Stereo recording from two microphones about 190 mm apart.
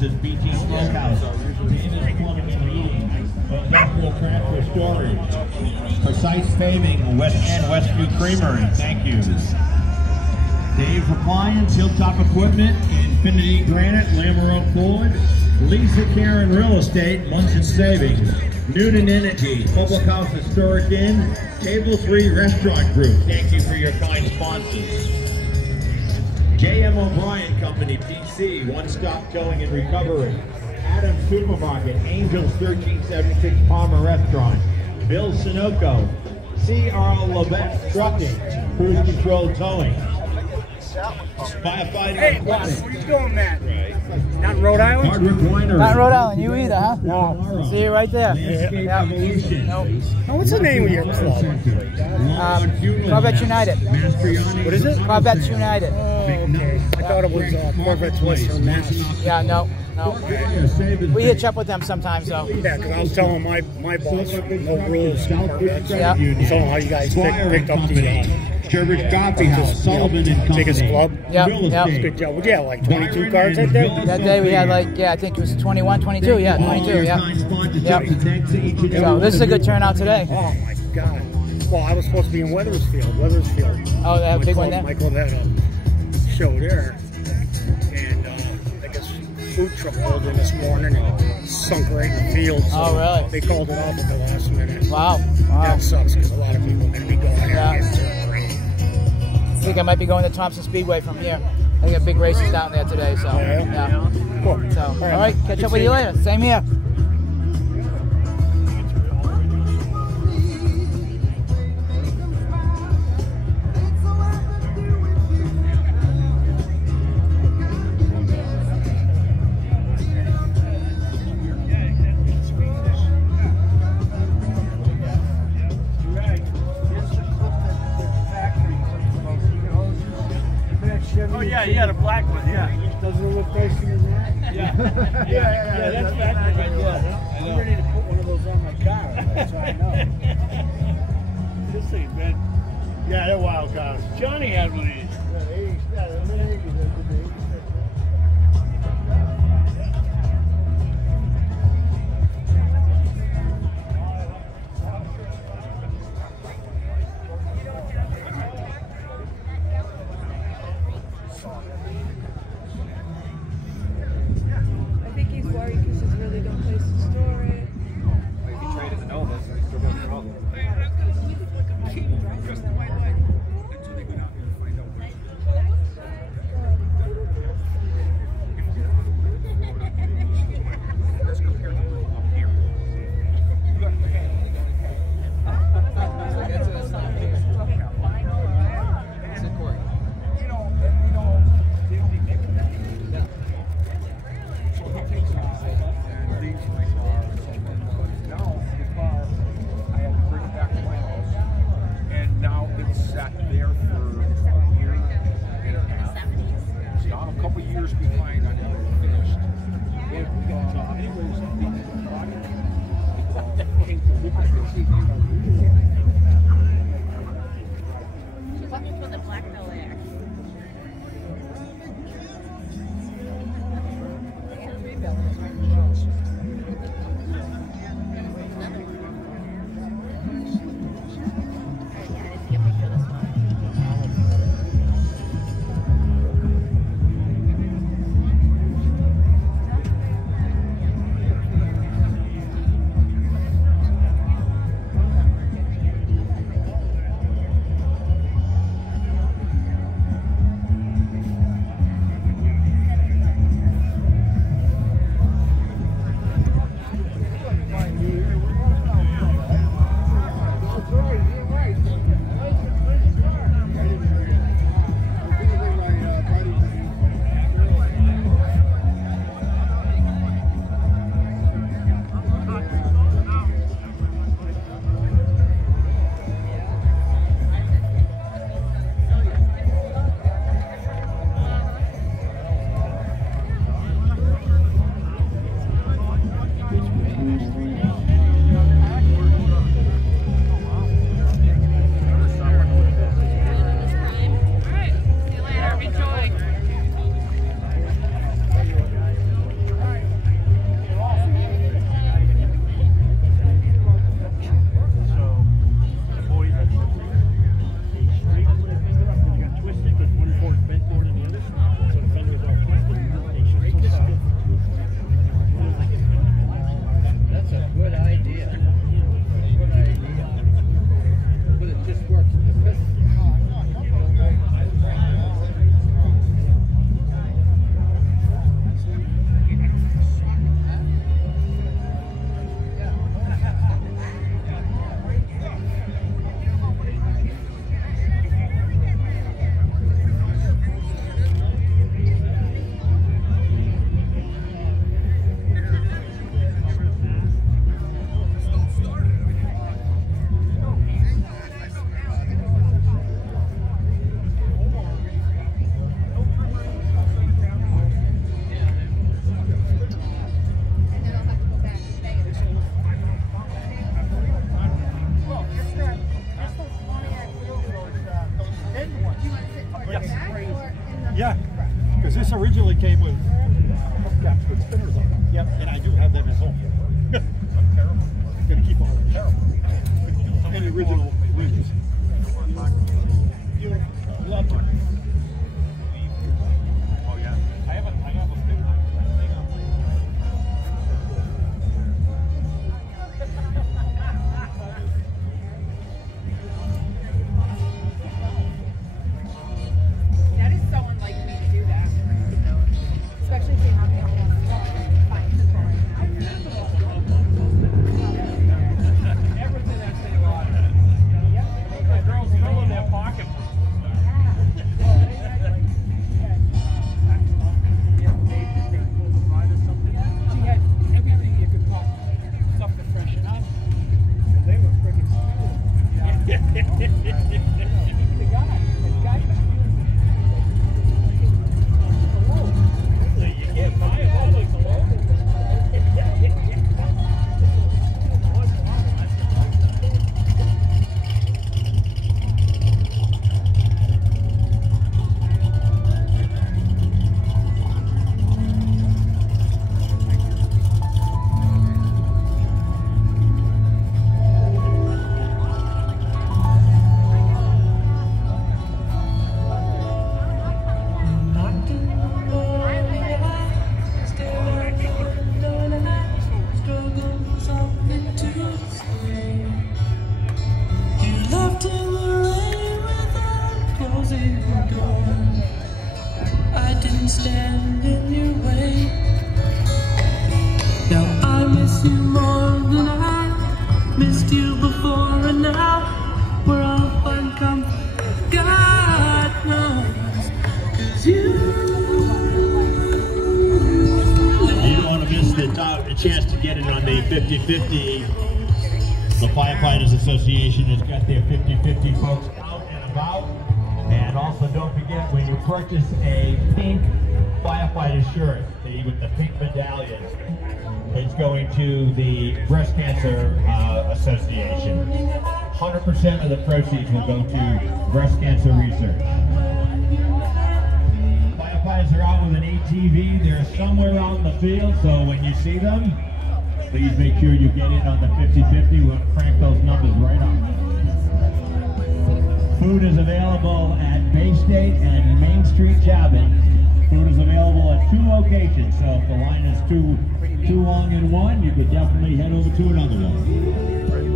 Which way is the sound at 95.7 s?
60° left (ahead or behind).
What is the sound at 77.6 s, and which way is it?
Speech, 70° left (ahead or behind).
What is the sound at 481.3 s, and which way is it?
Music, 25° left (ahead or behind).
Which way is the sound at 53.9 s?
60° left (ahead or behind).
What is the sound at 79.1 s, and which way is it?
Speech, 20° left (ahead or behind).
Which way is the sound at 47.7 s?
25° right (ahead or behind).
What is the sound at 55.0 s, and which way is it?
Speech, 10° left (ahead or behind).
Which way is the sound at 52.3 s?
15° left (ahead or behind).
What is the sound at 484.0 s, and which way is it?
Music, 15° left (ahead or behind).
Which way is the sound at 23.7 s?
40° left (ahead or behind).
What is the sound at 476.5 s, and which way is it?
Music, 55° left (ahead or behind).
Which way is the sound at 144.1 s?
30° right (ahead or behind).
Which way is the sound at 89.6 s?
50° left (ahead or behind).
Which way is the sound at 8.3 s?
Centre (ahead or behind).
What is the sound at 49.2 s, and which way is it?
Speech, 60° left (ahead or behind).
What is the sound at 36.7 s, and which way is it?
Speech, 20° left (ahead or behind).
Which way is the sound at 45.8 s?
10° right (ahead or behind).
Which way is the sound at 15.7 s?
60° left (ahead or behind).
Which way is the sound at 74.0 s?
25° left (ahead or behind).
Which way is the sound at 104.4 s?
40° left (ahead or behind).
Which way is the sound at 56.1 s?
55° left (ahead or behind).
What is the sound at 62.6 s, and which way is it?
Speech, 60° left (ahead or behind).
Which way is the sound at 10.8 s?
5° left (ahead or behind).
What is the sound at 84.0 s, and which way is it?
Speech, 25° left (ahead or behind).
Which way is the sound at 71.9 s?
60° left (ahead or behind).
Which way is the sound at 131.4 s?
25° left (ahead or behind).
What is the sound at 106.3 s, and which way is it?
Speech, 15° left (ahead or behind).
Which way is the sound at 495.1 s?
50° left (ahead or behind).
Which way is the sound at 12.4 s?
60° left (ahead or behind).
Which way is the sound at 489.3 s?
65° left (ahead or behind).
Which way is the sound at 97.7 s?
55° left (ahead or behind).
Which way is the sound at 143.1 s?
45° right (ahead or behind).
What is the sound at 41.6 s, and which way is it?
A man's voice, 40° left (ahead or behind).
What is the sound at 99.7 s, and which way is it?
Speech, 20° left (ahead or behind).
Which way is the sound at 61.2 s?
15° left (ahead or behind).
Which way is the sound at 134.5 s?
40° right (ahead or behind).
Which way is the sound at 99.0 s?
40° left (ahead or behind).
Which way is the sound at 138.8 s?
35° right (ahead or behind).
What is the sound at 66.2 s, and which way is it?
Speech, 55° left (ahead or behind).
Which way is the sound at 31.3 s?
20° left (ahead or behind).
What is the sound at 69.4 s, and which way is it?
Speech, 60° left (ahead or behind).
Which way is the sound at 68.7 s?
45° left (ahead or behind).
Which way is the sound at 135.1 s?
45° right (ahead or behind).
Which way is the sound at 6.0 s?
25° right (ahead or behind).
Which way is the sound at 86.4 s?
55° left (ahead or behind).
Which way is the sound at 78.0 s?
60° left (ahead or behind).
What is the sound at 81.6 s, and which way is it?
Speech, 50° left (ahead or behind).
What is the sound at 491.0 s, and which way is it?
Music, 65° left (ahead or behind).